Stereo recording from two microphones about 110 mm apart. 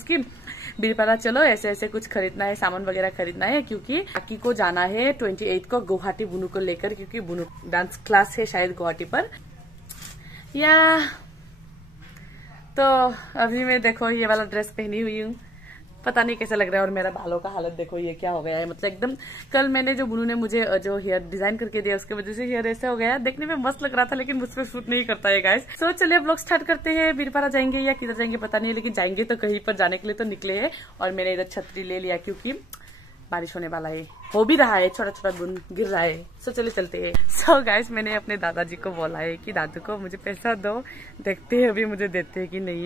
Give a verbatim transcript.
की बीरपाड़ा चलो ऐसे ऐसे कुछ खरीदना है, सामान वगैरह खरीदना है, क्योंकि काकी को जाना है अट्ठाईस को गुवाहाटी बुनू को लेकर, क्योंकि बुनू डांस क्लास है शायद गुवाहाटी पर। या तो अभी मैं देखो ये वाला ड्रेस पहनी हुई हूँ, पता नहीं कैसा लग रहा है। और मेरा बालों का हालत देखो ये क्या हो गया है, मतलब एकदम कल मैंने जो बुनू ने मुझे जो हेयर डिजाइन करके दिया उसके वजह से हेयर ऐसा हो गया। देखने में मस्त लग रहा था लेकिन मुझ पर शूट नहीं करता है गाइस। सो चलिए ब्लॉग स्टार्ट करते हैं। बीरपाड़ा जाएंगे या किधर जाएंगे पता नहीं, लेकिन जाएंगे तो कहीं पर जाने के लिए तो निकले है। और मैंने इधर छतरी ले लिया क्योंकि बारिश होने वाला है, हो भी रहा है, छोटा छोटा बुन गिर रहा है। सो चले चलते हैं। सो so गाइस मैंने अपने दादाजी को बोला है कि दादू को मुझे पैसा दो, देखते हैं अभी मुझे देते हैं कि नहीं।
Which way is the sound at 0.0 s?
25° left (ahead or behind).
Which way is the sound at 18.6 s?
35° left (ahead or behind).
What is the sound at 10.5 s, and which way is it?
A woman's voice, 30° left (ahead or behind).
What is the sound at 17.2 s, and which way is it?
Speech, 40° left (ahead or behind).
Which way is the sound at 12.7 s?
25° left (ahead or behind).